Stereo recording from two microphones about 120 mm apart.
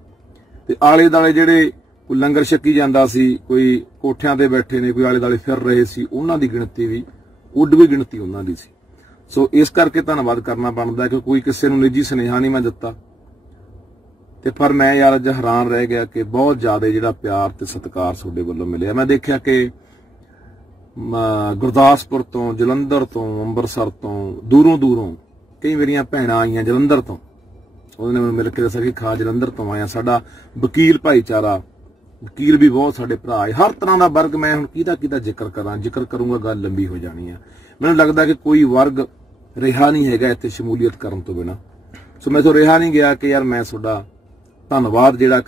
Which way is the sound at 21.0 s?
35° left (ahead or behind).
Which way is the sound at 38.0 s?
30° left (ahead or behind).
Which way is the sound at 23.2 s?
45° left (ahead or behind).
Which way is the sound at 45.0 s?
25° left (ahead or behind).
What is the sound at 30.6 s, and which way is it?
Speech, 30° left (ahead or behind).